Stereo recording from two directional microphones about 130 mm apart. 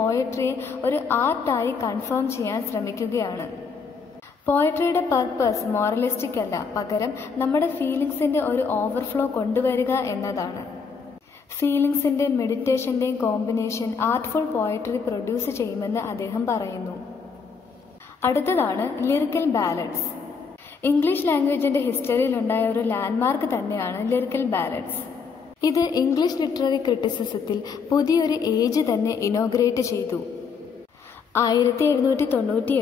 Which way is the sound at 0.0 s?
25° left (ahead or behind).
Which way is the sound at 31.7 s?
20° left (ahead or behind).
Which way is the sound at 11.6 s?
20° left (ahead or behind).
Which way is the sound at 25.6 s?
30° left (ahead or behind).